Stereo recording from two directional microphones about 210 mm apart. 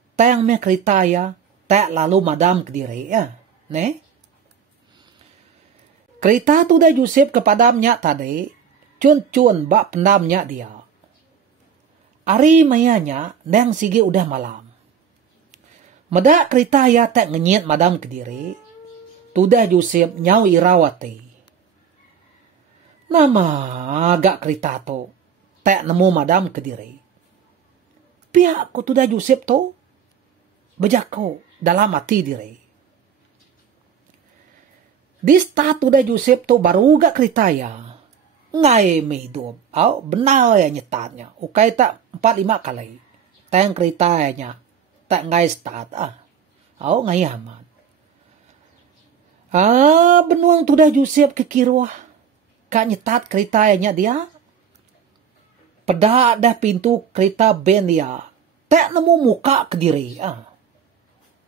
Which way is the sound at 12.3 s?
35° right (ahead or behind).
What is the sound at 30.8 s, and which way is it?
Speech, 35° right (ahead or behind).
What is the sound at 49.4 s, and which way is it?
Speech, 35° right (ahead or behind).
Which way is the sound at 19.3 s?
35° right (ahead or behind).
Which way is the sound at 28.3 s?
35° right (ahead or behind).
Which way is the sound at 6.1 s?
35° right (ahead or behind).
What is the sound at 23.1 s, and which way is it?
Speech, 35° right (ahead or behind).